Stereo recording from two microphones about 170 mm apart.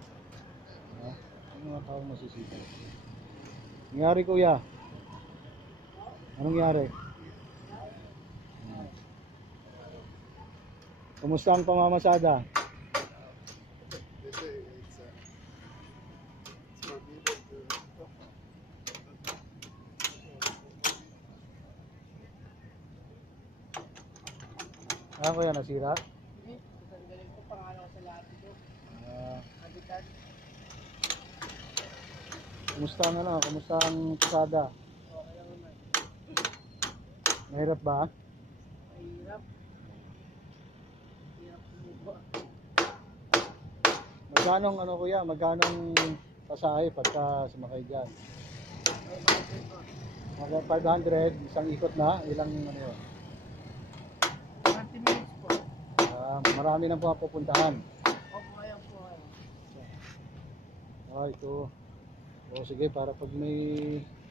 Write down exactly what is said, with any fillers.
Ah, yung mga taong masisipag. Nangyari kuya? Anong nangyari? Ah. Kumusta ang pamamasada? Ah, kuya, nasira? Hindi. Tanggalin ko pangalan ko sa lahat ito. Ah. Habitat. Kumusta ang ano? Kumusta ang pasada? Okay lang naman. Mahirap ba? Mahirap. Mahirap sumuba. Magkano ang ano kuya? Magkano ang pasahe pagka sumakay dyan? five hundred. Isang ikot na? Ilang ano yun? thirty minutes po. Ah, marami nang po pupuntahan. Opo, ayan po. Ah, ito. O sige, para pag may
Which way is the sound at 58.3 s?
20° left (ahead or behind).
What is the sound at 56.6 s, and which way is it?
Speech, 35° right (ahead or behind).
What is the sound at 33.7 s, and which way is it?
Speech, 30° right (ahead or behind).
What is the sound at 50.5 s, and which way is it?
Speech, 35° right (ahead or behind).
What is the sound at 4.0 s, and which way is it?
Speech, 40° right (ahead or behind).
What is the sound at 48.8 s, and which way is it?
Tick-tock, 30° left (ahead or behind).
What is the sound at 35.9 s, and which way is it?
Typewriter, 15° left (ahead or behind).